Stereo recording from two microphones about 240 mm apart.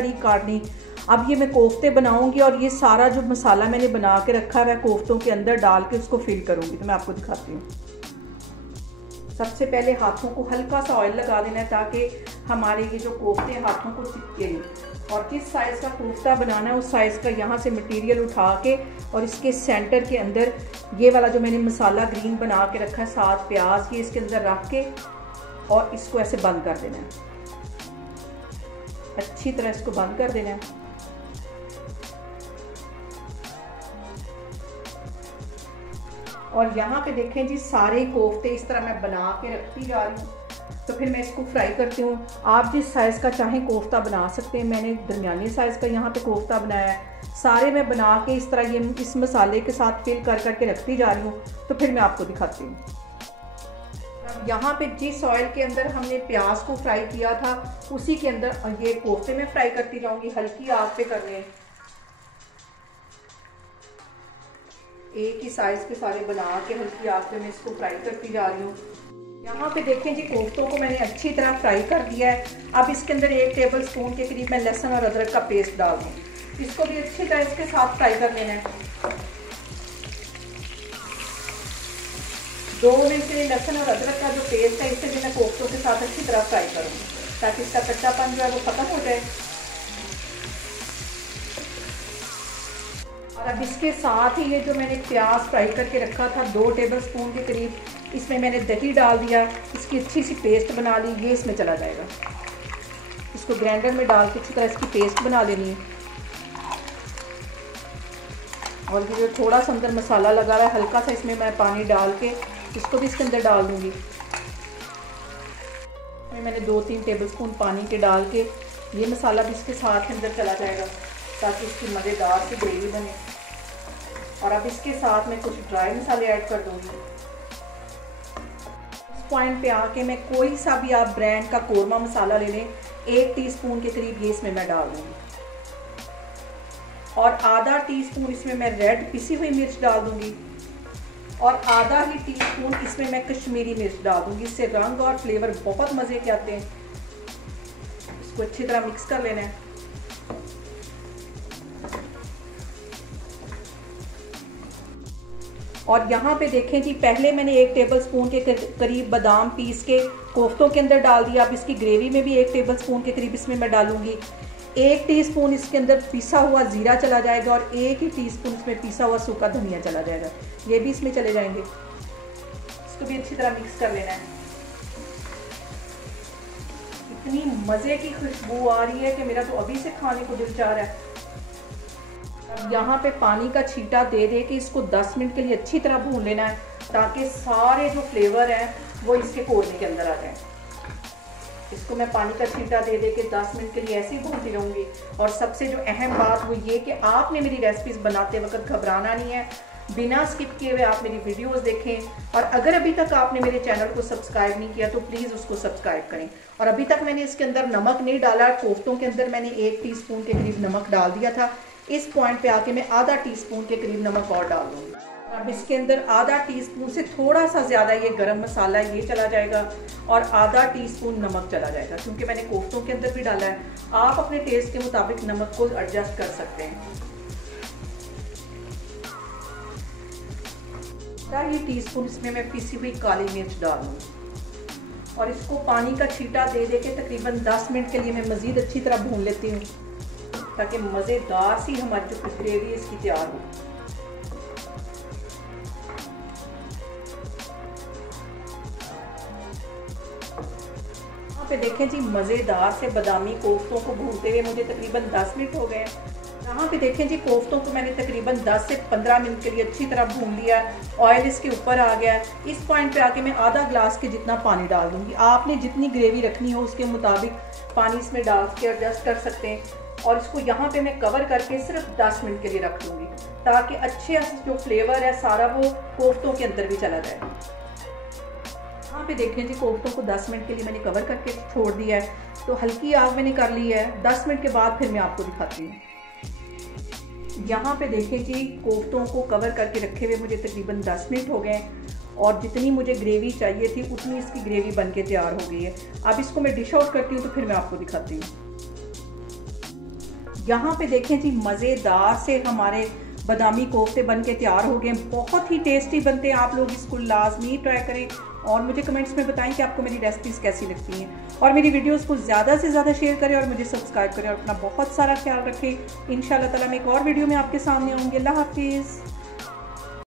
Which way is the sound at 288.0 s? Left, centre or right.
Centre.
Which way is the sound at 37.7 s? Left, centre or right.
Right.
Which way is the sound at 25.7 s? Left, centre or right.
Right.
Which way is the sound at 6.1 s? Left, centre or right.
Right.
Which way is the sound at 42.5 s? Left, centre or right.
Right.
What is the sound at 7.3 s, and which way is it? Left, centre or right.
A woman's voice, right.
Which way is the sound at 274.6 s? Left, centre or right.
Centre.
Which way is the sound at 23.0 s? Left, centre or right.
Right.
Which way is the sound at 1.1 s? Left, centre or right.
Right.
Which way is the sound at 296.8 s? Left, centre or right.
Centre.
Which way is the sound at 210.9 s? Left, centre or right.
Right.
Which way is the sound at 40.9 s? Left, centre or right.
Centre.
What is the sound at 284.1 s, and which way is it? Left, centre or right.
Speech, centre.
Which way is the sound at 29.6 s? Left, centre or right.
Right.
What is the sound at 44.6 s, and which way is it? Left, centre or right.
Speech, centre.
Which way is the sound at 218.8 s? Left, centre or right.
Centre.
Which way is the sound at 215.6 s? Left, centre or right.
Right.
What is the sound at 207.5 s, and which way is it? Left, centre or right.
A woman's voice, right.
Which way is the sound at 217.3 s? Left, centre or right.
Right.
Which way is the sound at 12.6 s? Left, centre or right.
Centre.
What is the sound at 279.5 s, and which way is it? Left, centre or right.
Speech, centre.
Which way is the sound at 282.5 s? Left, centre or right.
Right.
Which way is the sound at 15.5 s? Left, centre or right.
Right.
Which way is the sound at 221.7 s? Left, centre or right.
Centre.